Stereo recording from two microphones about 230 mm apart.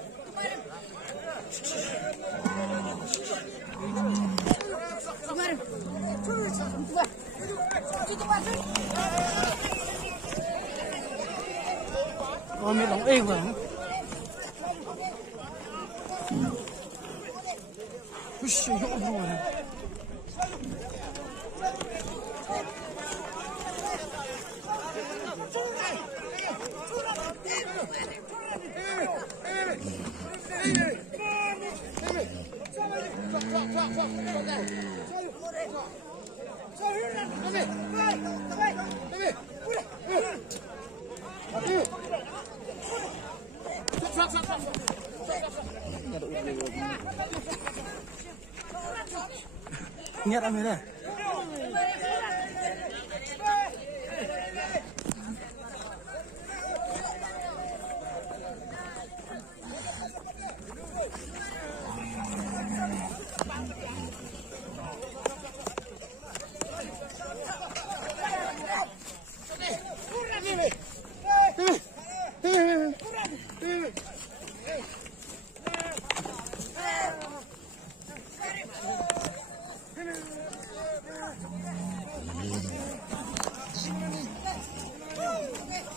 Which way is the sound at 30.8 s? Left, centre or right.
Right.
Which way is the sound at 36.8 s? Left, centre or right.
Right.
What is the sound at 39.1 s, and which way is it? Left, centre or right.
Chatter, right.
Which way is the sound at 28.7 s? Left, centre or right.
Right.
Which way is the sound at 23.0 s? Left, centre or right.
Centre.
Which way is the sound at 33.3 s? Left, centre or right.
Right.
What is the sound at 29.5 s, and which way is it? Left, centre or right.
Vehicle, right.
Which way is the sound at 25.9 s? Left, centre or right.
Right.